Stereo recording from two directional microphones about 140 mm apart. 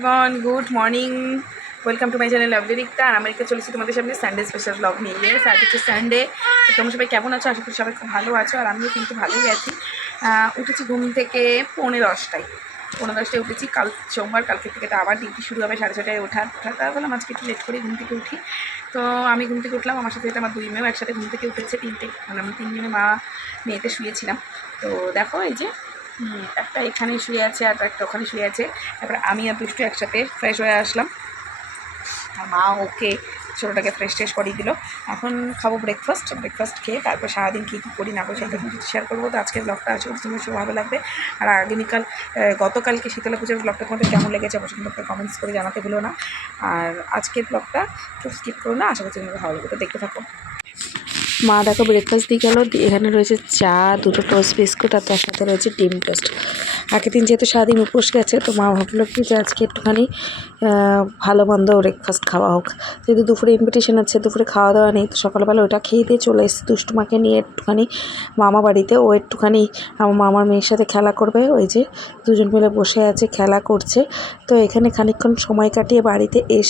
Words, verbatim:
Good morning, welcome to my channel lovely Rikta. R America চলেছি তোমাদের সামনে সানডে স্পেশাল ব্লগ নিয়ে। আজ হচ্ছে সানডে। তোমরা সবাই কেমন আছো? আশা করি সবাই খুব ভালো আছো, আর আমিও কিন্তু ভালোই আছি। উঠেছি ঘুম থেকে পৌনে দশটায় পৌনে দশটায় উঠেছি। কাল সোমবার, কালকে থেকে তো আবার ডিউটি শুরু হবে সাড়ে ছটায় ওঠার ওঠাটা বললাম আজকে একটু লেট করে ঘুম থেকে উঠি। তো আমি ঘুম থেকে উঠলাম, আমার সাথে আমার দুই মেয়েও একসাথে ঘুম থেকে উঠেছে। তিনটে মানে আমি তিনজনে মা মেয়েতে শুয়েছিলাম। তো দেখো এই যে একটা এখানে শুয়ে আছে আর একটা ওখানে শুয়ে আছে। তারপরে আমি আর দুষ্টু একসাথে ফ্রেশ হয়ে আসলাম, আর মা ওকে ছোটোটাকে ফ্রেশ ট্রেশ করিয়ে দিল। এখন খাবো ব্রেকফাস্ট। ব্রেকফাস্ট খেয়ে তারপর সারাদিন কী কী করি না করি সেটা কিন্তু শেয়ার করবো। তো আজকের ব্লগটা আছে তোমার সব ভালো লাগবে। আর আগামীকাল গতকালকে শীতলা পুজোর ব্লগটা তোমাদের কেমন লেগেছে অবশ্যই কিন্তু কমেন্টস করে জানাতে ভুলো না। আর আজকের ব্লগটা খুব স্কিপ করো না, আশা করছি তোমাদের ভালো লাগবে। তো দেখতে থাকো। মা দেখো ব্রেকফাস্ট দিয়ে গেল। এখানে রয়েছে চা, দুটো টোস্ট বিস্কুট, আর তার সাথে রয়েছে ডিম টোস্ট। আগের দিন যেহেতু সারাদিন উপোস গেছে, তো মা ভাবলো কি যে আজকে একটুখানি ভালো মন্দ ব্রেকফাস্ট খাওয়া হোক। যেহেতু দুপুরে ইনভিটেশন আছে, দুপুরে খাওয়া দাওয়া নেই, তো সকালবেলা ওটা খেয়ে দিয়ে চলে এসেছি দুষ্টু মাকে নিয়ে একটুখানি মামা বাড়িতে। ও একটুখানি আমার মামার মেয়ের সাথে খেলা করবে। ওই যে দুজন মিলে বসে আছে, খেলা করছে। তো এখানে খানিকক্ষণ সময় কাটিয়ে বাড়িতে এসে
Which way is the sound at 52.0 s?
40° left (ahead or behind).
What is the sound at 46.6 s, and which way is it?
Speech, 5° right (ahead or behind).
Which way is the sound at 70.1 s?
20° left (ahead or behind).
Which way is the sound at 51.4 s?
30° left (ahead or behind).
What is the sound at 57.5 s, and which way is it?
Speech, 40° left (ahead or behind).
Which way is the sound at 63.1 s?
40° left (ahead or behind).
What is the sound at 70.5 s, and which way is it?
Speech, 35° left (ahead or behind).